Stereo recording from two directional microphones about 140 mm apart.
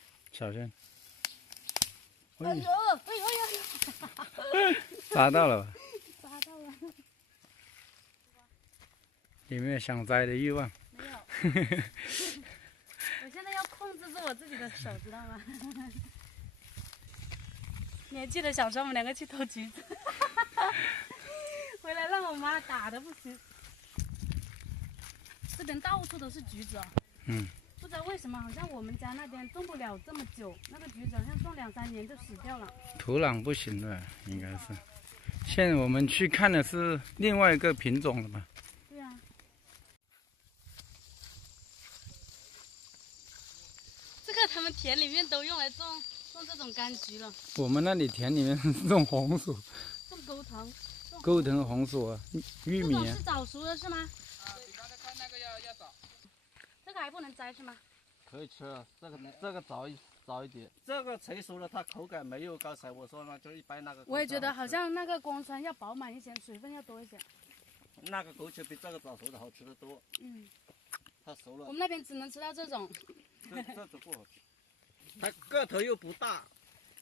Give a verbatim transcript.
小心！哎呦，哎呦呦！扎到了吧？扎到了。有没有想摘的欲望？没有。我现在要控制住我自己的手，知道吗？你还记得小时候我们两个去偷橘子，回来让我妈打的不行。这边到处都是橘子哦。嗯。不知道为什么，好像我们家那边种不了这么久，那个橘子好像种两三年就死掉了。土壤不行了，应该是。现在我们去看的是另外一个品种了吧？对啊。这个他们田里面都用来种种这种柑橘了。我们那里田里面种红薯。种钩藤。钩藤红薯啊，玉米啊。是早熟的是吗？啊，比刚才看那个要要早。这个还不能摘是吗？可以吃啊，这个这个早一早一点，这个成熟了，它口感没有刚才我说嘛，就一般那个。我也觉得好像那个光山要饱满一些，水分要多一些。那个枸杞比这个早熟的好吃得多。嗯。它熟了。我们那边只能吃到这种。这这种不好吃，它个头又不大。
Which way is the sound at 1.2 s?
25° left (ahead or behind).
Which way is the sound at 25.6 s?
40° left (ahead or behind).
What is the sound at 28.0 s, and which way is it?
Speech, 25° left (ahead or behind).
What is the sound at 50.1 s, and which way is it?
Speech, 25° left (ahead or behind).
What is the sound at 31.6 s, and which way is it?
Speech, 20° left (ahead or behind).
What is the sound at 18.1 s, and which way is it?
Speech, 20° left (ahead or behind).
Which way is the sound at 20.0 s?
10° left (ahead or behind).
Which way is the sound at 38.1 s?
20° left (ahead or behind).